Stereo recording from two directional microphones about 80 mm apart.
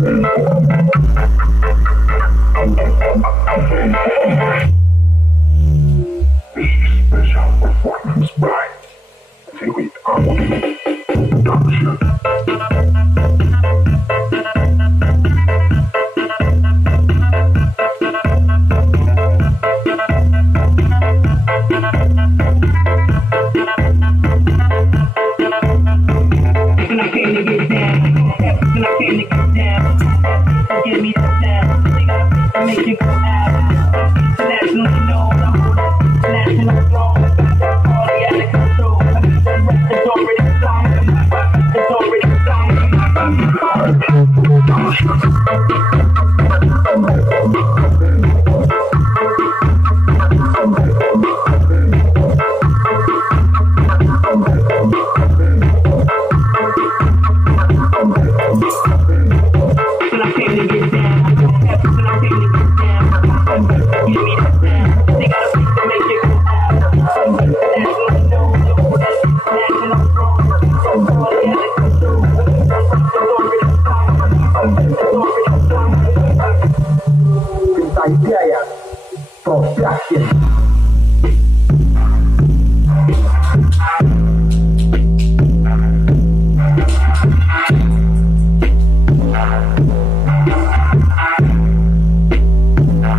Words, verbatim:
special performance by Philip Harmony Production.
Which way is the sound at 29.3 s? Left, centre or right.
Centre.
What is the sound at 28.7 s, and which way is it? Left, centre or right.
Music, centre.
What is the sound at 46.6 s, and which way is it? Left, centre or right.
Music, centre.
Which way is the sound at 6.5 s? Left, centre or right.
Centre.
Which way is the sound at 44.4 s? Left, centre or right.
Centre.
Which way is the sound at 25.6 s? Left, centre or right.
Centre.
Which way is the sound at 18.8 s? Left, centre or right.
Right.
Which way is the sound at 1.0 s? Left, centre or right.
Centre.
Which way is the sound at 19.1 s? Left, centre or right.
Centre.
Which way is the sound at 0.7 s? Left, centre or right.
Centre.